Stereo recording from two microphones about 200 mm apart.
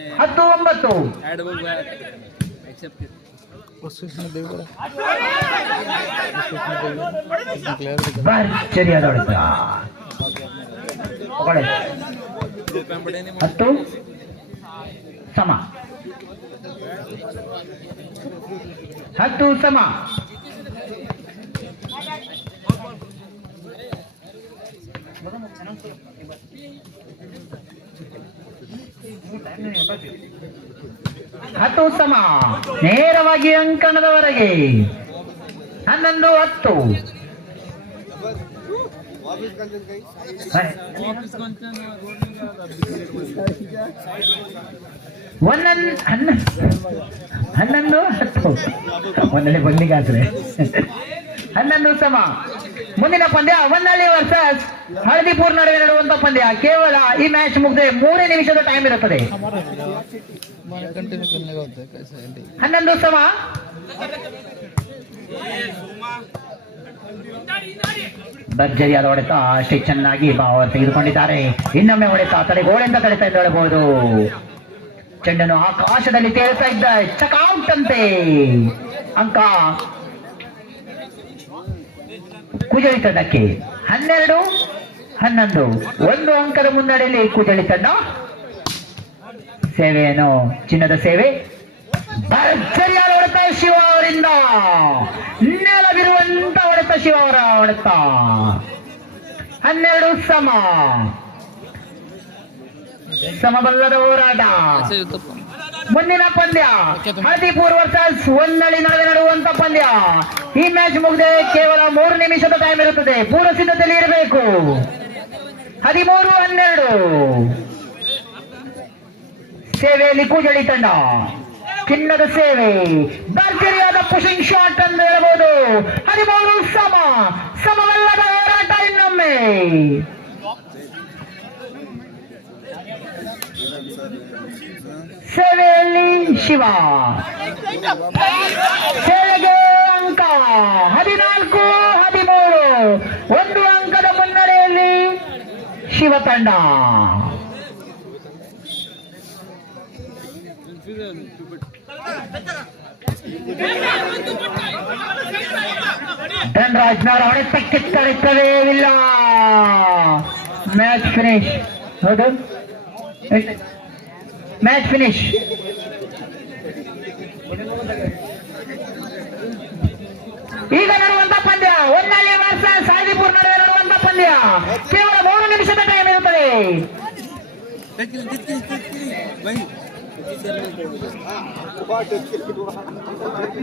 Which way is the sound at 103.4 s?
45° right (ahead or behind).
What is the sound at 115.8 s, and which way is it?
A man's voice, 45° right (ahead or behind).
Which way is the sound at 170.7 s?
45° right (ahead or behind).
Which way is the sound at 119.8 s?
45° right (ahead or behind).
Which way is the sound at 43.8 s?
70° left (ahead or behind).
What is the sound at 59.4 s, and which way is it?
Speech, 55° left (ahead or behind).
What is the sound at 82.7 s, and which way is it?
Speech, 45° right (ahead or behind).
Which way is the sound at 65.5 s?
Centre (ahead or behind).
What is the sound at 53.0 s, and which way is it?
A man's voice, 45° right (ahead or behind).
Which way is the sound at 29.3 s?
45° right (ahead or behind).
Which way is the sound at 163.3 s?
45° right (ahead or behind).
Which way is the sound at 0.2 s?
45° right (ahead or behind).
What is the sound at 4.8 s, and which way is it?
Speech, 10° left (ahead or behind).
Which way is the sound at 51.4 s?
45° right (ahead or behind).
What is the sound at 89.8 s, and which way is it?
Speech, 45° right (ahead or behind).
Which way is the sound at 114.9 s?
65° right (ahead or behind).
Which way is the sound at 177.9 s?
60° left (ahead or behind).